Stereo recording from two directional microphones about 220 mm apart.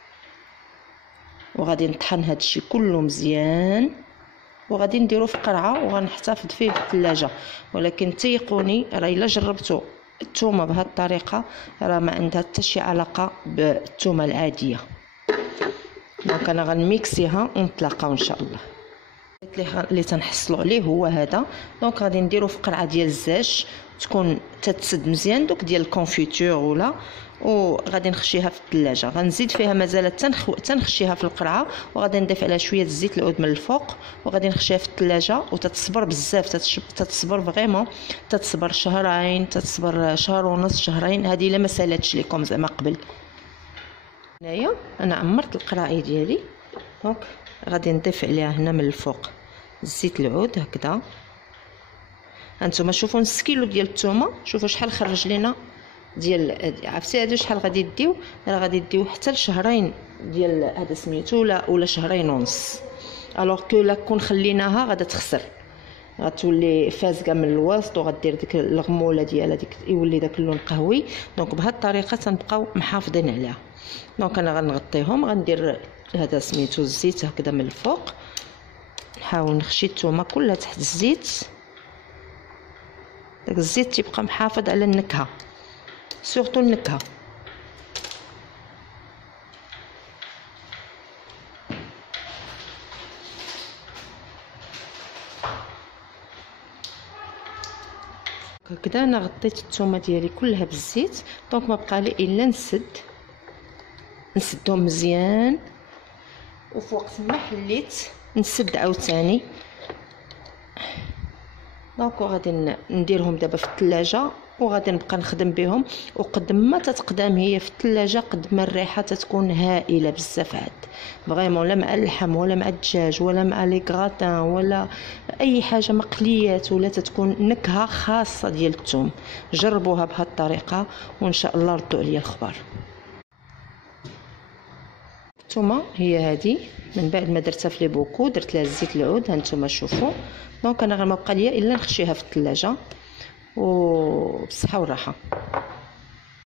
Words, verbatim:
وغادي نطحن هادشي كله مزيان وغادي نديرو في قرعه وغنحتفظ فيه في الثلاجه. ولكن تيقوني راه الا جربتو الثومه بهذه الطريقه راه ما عندها حتى شي علاقه بالثومه العاديه. دونك انا غنميكسيها ونتلاقاو ان شاء الله. اللي تنحصلوا عليه هو هذا. دونك غادي نديرو في قرعه ديال الزاج تكون تتسد مزيان دوك ديال الكونفيتور ولا، وغادي نخشيها في الثلاجه. غنزيد فيها مازال تنخو... تنخشيها في القرعه وغادي نضيف عليها شويه الزيت العود من الفوق وغادي نخشيها في الثلاجه وتتصبر بزاف. تتشب... تتصبر فريمون تتصبر شهرين، تتصبر شهر ونص، شهرين. هذه الا ما سالاتش لكم زعما قبل. هنايا انا عمرت القراعي ديالي. دونك غادي نضيف عليها هنا من الفوق الزيت العود هكذا. هانتوما شوفوا نص كيلو ديال الثومه، شوفوا شحال خرج لينا ديال عرفتي هادو شحال غادي ديو. راه غادي ديو حتى لشهرين ديال هذا سميتو ولا ولا شهرين ونص. الوغ كو لا كون خليناها غادا تخسر، غتولي فازقه من الوسط وغدير ديك الغموله ديالها ديك يولي داك اللون قهوي. دونك بهذه الطريقه تنبقاو محافظين عليها. دونك انا غنغطيهم، غندير هذا سميتو الزيت هكذا من الفوق. نحاول نخشي الثومه كلها تحت الزيت. داك الزيت تيبقى محافظ على النكهه، سورتو النكهه. هكذا انا غطيت الثومه ديالي كلها بالزيت. دونك ما بقى لي الا نسد نسدهم مزيان، وفي وقت ما حليت نسد عاوتاني. دونك غادي نديرهم دابا في الثلاجه وغادي نبقى نخدم بهم. وقد ما تتقدم هي في الثلاجه قد ما الريحه تتكون هائله بزاف. عاد فريمون لا مع اللحم ولا مع الدجاج ولا مع لي غراتان ولا اي حاجه مقليات ولا تتكون نكهه خاصه ديال الثوم. جربوها بهذه الطريقه وان شاء الله ردوا عليا الخبر. الثومه هي هذه من بعد ما درتها في لي بوكو درت لها الزيت العود. هانتوما شوفوا. دونك انا غير ما بقى ليا الا نخشيها في الثلاجه وبالصحه والراحه.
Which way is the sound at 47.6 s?
45° left (ahead or behind).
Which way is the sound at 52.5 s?
45° left (ahead or behind).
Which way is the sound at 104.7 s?
40° left (ahead or behind).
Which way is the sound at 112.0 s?
50° left (ahead or behind).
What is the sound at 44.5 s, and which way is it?
Speech, 40° left (ahead or behind).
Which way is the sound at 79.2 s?
50° left (ahead or behind).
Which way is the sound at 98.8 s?
40° left (ahead or behind).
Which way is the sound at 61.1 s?
45° left (ahead or behind).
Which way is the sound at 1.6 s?
35° left (ahead or behind).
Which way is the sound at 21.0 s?
45° left (ahead or behind).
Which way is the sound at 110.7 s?
30° left (ahead or behind).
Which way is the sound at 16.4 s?
35° left (ahead or behind).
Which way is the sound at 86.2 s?
45° left (ahead or behind).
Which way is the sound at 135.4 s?
40° left (ahead or behind).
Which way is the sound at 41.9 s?
35° left (ahead or behind).